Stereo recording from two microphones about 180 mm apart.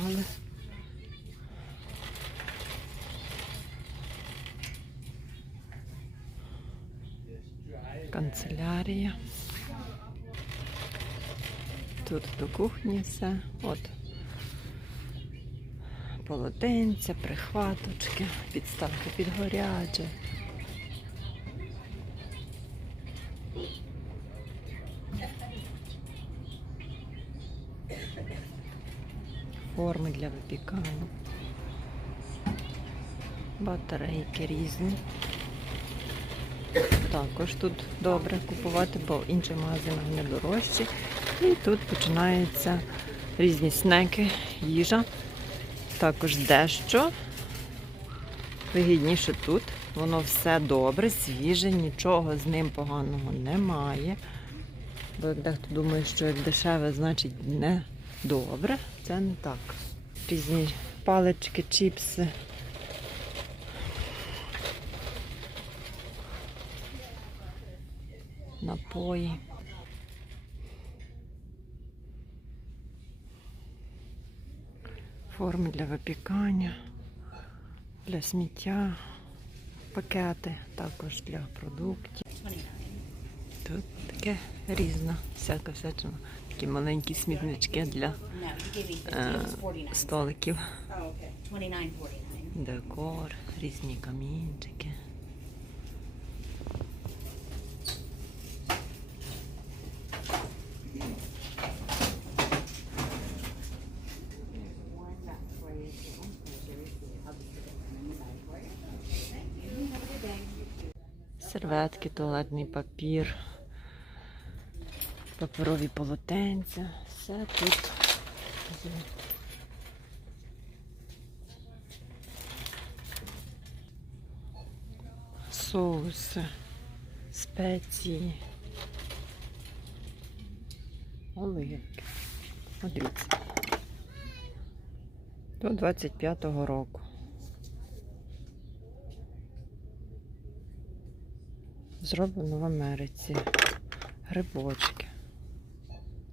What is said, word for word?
Канцелярія. Тут до кухні все. От полотенця, прихваточки, підставки під горяче. Форми для випікання. Батарейки різні. Також тут добре купувати, бо в інших магазинах не дорожчі. І тут починаються різні снеки, їжа. Також дещо вигідніше тут. Воно все добре, свіже, нічого з ним поганого немає. Бо дехто думає, що як дешеве, значить не добре. Це не так. Різні палички, чіпси. Напої. Форми для випікання, для сміття, пакети також для продуктів. Тут таке різна всяка всячина. Такі маленькі смітнички для е, столиків. Декор, різні камінчики. Серветки, туалетний папір, паперові полотенця. Все тут є. Соуси, спеції, оливки. От дивіться. До двадцять п'ятого року. Зроблено в Америці. Грибочки.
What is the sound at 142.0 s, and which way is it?
Speech, centre (ahead or behind).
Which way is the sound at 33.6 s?
Centre (ahead or behind).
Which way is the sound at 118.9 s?
20° left (ahead or behind).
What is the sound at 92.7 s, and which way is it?
Speech, 5° left (ahead or behind).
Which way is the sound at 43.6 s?
5° right (ahead or behind).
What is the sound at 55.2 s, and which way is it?
Speech, 20° left (ahead or behind).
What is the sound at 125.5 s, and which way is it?
A woman's voice, centre (ahead or behind).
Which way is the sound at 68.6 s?
Centre (ahead or behind).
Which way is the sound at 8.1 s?
5° left (ahead or behind).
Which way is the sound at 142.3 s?
5° right (ahead or behind).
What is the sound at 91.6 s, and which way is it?
A woman's voice, 35° left (ahead or behind).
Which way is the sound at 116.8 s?
20° left (ahead or behind).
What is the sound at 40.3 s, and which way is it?
Speech, 15° left (ahead or behind).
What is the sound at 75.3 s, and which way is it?
Speech, 10° left (ahead or behind).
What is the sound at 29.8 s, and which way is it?
Speech, centre (ahead or behind).